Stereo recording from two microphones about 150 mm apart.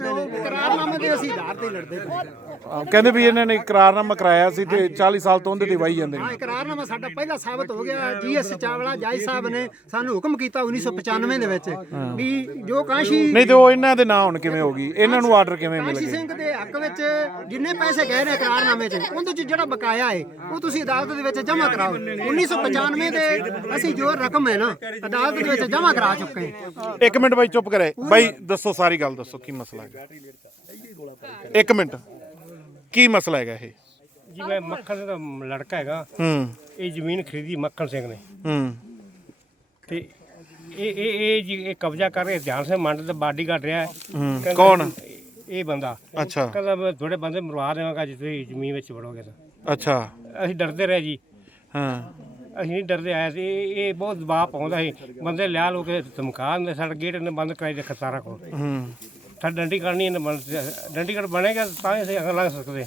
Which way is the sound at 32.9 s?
10° right (ahead or behind).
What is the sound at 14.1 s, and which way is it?
Speech, 20° right (ahead or behind).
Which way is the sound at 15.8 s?
5° right (ahead or behind).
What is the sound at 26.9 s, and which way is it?
Speech, 5° left (ahead or behind).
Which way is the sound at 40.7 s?
5° right (ahead or behind).